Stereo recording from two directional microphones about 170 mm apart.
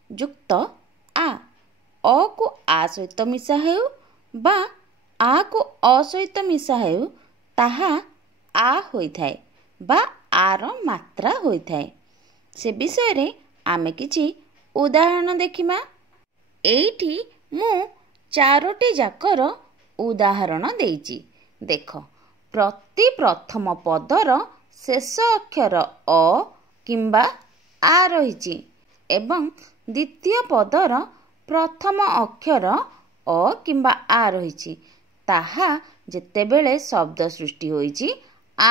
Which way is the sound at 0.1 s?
30° right (ahead or behind).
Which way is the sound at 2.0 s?
30° right (ahead or behind).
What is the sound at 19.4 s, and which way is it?
A woman's voice, 25° right (ahead or behind).